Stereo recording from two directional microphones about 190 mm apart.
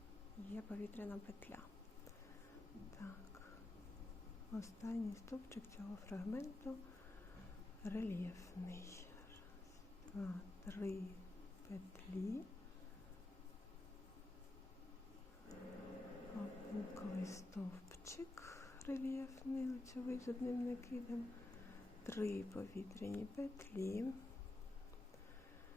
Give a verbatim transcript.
Є повітряна петля. Так, останній стовпчик цього фрагменту рельєфний. Раз, два, три петлі. Опуклий стовпчик рельєфний, лицьовий з одним накидом. Три повітряні петлі.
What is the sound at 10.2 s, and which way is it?
Speech, 10° left (ahead or behind).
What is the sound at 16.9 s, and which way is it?
Speech, 15° left (ahead or behind).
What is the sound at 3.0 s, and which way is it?
Speech, 15° left (ahead or behind).